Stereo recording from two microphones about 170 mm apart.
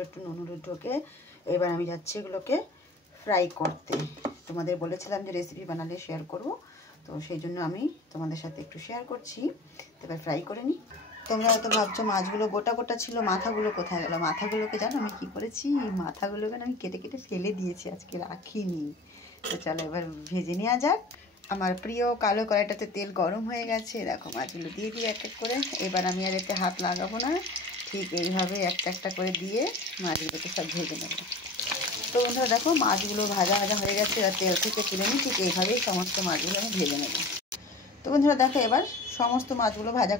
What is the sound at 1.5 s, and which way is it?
Speech, 15° left (ahead or behind).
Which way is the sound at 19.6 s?
15° left (ahead or behind).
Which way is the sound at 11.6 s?
20° left (ahead or behind).